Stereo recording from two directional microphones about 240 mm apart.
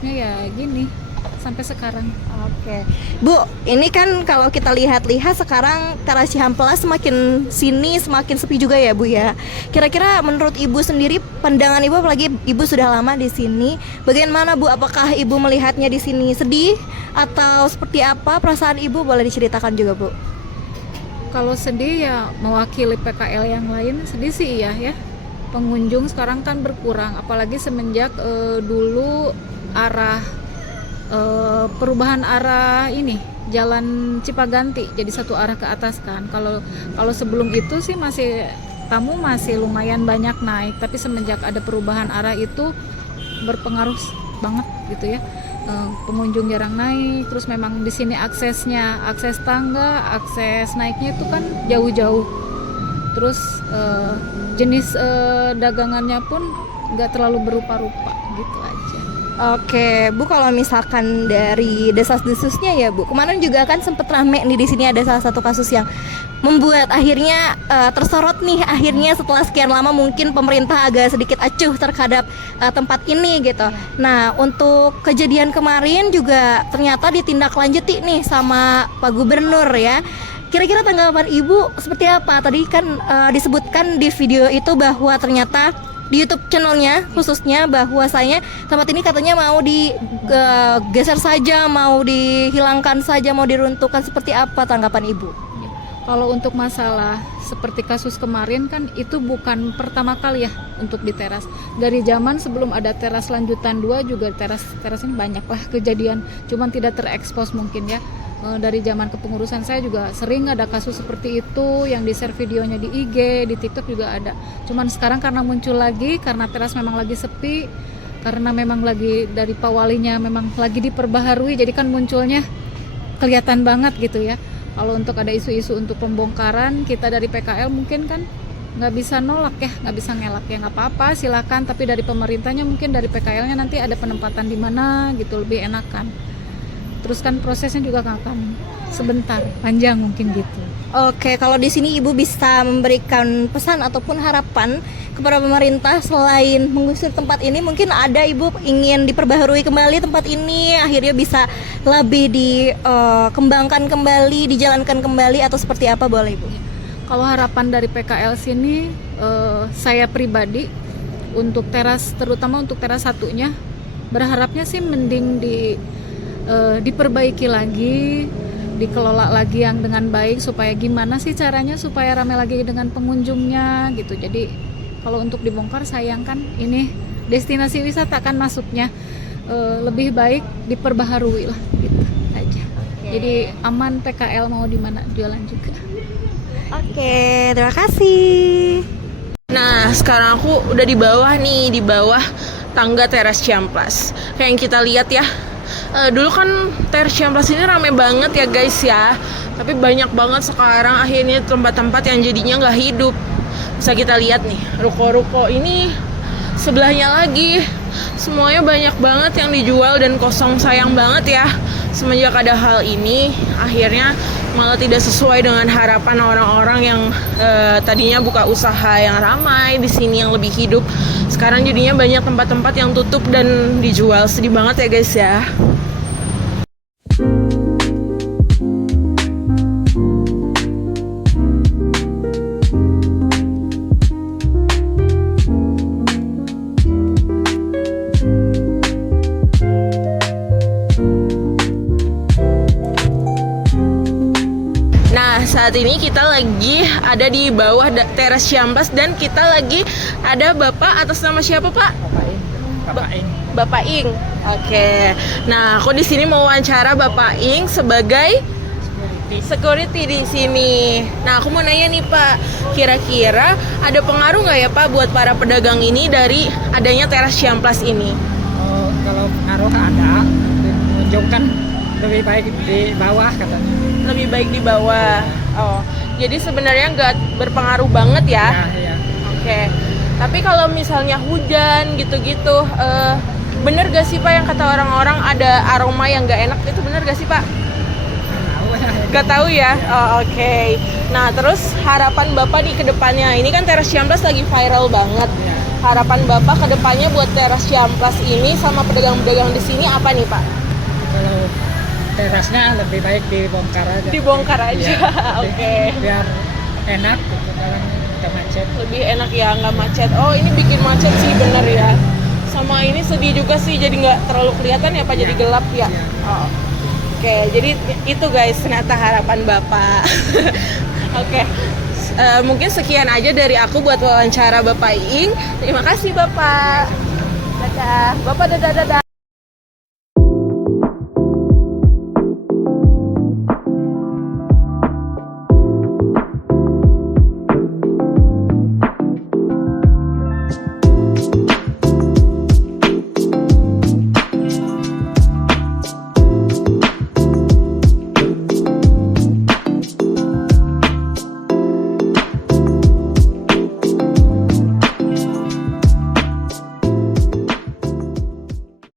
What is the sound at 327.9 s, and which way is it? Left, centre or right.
Speech, centre.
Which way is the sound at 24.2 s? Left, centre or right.
Left.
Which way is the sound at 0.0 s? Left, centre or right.
Left.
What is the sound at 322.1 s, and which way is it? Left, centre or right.
A woman's voice, right.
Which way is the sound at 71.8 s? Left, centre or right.
Left.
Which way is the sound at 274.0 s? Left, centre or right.
Centre.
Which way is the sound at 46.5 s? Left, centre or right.
Left.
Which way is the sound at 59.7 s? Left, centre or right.
Left.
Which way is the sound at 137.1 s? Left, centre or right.
Left.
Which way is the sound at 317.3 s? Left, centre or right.
Right.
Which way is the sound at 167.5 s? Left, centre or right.
Left.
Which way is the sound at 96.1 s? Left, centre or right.
Left.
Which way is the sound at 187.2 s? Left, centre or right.
Left.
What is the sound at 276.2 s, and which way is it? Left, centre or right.
Speech, centre.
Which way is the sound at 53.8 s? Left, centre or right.
Left.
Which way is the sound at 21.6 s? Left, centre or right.
Left.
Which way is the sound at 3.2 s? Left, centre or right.
Left.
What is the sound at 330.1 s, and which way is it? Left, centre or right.
Music, centre.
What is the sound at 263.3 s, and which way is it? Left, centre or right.
Speech, right.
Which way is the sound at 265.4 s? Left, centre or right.
Right.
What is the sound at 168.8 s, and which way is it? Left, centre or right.
A woman's voice, left.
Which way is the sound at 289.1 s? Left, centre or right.
Centre.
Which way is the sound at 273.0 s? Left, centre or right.
Right.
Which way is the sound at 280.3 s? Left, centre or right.
Centre.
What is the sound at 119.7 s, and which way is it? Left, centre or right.
A woman's voice, left.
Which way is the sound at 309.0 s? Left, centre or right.
Centre.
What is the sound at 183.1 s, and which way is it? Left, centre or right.
A woman's voice, left.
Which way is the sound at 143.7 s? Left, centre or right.
Left.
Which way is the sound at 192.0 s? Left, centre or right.
Right.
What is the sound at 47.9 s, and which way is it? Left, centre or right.
A woman's voice, left.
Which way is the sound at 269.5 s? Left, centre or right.
Right.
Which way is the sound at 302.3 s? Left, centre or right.
Right.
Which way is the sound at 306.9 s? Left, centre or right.
Right.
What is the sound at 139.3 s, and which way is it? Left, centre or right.
A woman's voice, left.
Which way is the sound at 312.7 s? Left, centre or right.
Right.